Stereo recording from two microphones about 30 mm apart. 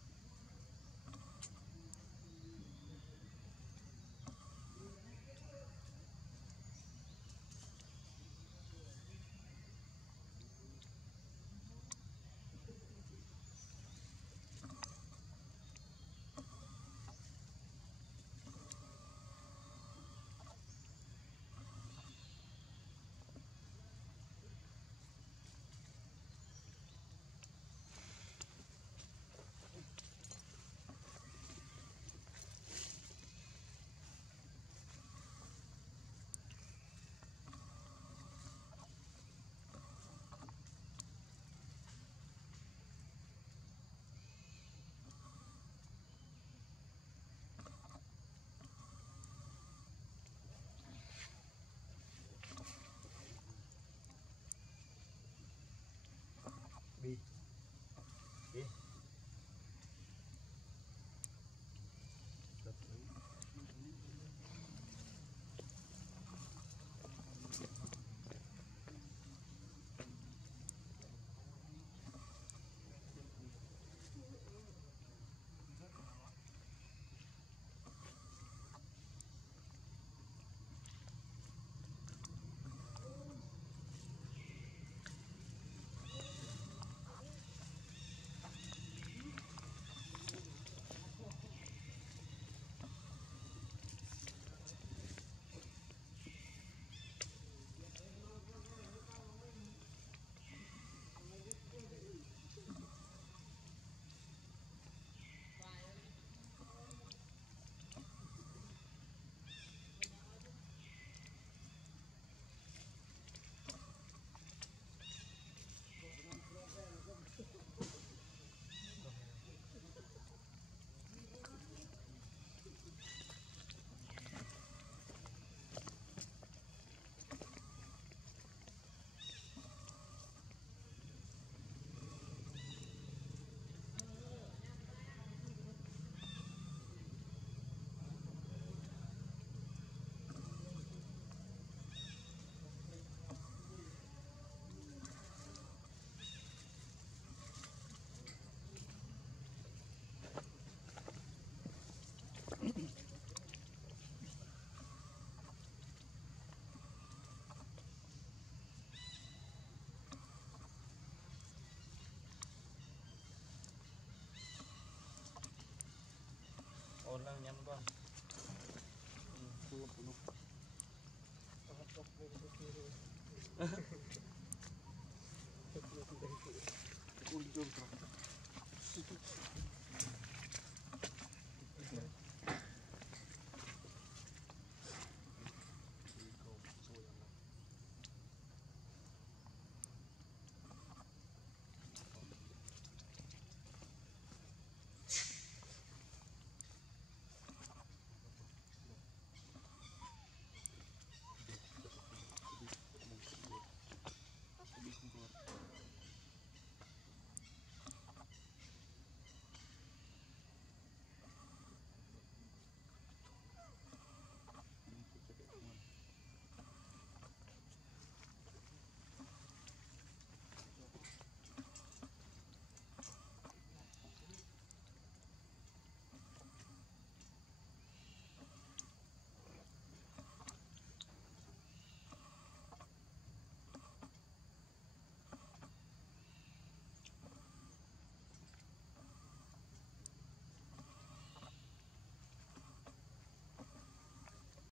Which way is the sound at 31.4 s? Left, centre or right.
Right.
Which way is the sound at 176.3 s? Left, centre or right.
Centre.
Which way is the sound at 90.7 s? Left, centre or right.
Left.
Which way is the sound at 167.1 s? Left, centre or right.
Centre.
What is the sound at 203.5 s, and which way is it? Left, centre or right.
Horse, centre.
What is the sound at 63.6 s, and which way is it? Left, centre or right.
Boat, left.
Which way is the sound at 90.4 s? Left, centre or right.
Left.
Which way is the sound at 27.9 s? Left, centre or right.
Centre.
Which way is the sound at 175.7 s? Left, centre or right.
Centre.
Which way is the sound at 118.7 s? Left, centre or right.
Centre.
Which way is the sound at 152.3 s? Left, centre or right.
Left.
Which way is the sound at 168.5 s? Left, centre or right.
Centre.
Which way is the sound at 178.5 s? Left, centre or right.
Right.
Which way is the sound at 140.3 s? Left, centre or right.
Centre.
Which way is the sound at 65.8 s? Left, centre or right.
Left.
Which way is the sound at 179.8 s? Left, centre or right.
Right.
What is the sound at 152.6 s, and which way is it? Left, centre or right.
Wild animals, left.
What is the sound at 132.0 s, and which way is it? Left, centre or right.
Horse, centre.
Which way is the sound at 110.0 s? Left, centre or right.
Left.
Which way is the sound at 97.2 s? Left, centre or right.
Left.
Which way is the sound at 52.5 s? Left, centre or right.
Right.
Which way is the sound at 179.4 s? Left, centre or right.
Right.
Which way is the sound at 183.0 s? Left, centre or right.
Centre.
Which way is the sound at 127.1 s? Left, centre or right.
Left.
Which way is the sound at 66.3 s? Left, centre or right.
Left.